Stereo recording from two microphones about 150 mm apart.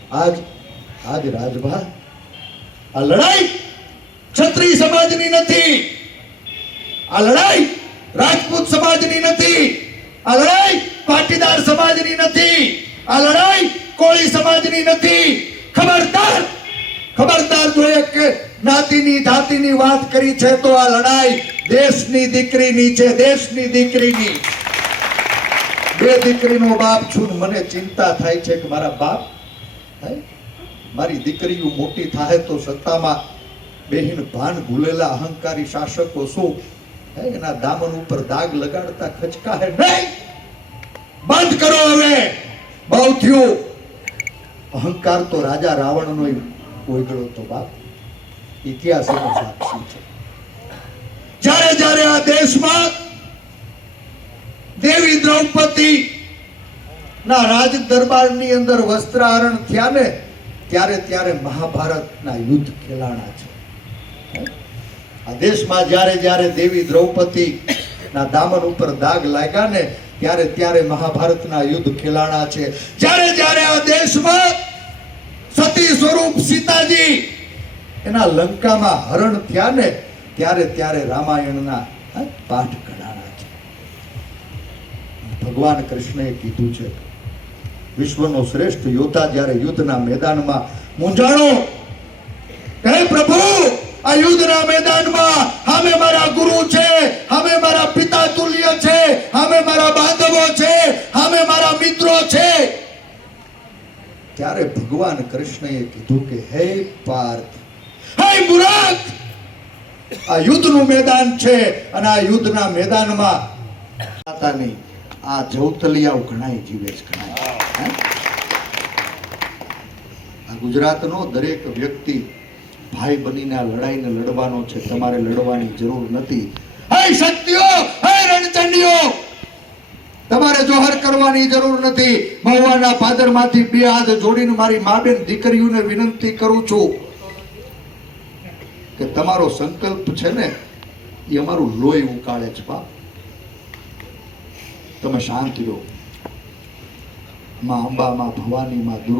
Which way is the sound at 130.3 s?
40° right (ahead or behind).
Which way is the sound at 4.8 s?
15° right (ahead or behind).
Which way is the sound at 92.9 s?
20° right (ahead or behind).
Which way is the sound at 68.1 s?
20° right (ahead or behind).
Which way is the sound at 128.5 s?
40° right (ahead or behind).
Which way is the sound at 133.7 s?
40° right (ahead or behind).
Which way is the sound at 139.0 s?
40° right (ahead or behind).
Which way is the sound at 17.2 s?
20° right (ahead or behind).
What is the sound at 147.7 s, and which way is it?
A man's voice, 35° right (ahead or behind).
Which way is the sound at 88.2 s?
15° right (ahead or behind).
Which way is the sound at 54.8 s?
20° right (ahead or behind).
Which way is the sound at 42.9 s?
20° right (ahead or behind).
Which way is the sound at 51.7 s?
20° right (ahead or behind).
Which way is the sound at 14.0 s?
10° right (ahead or behind).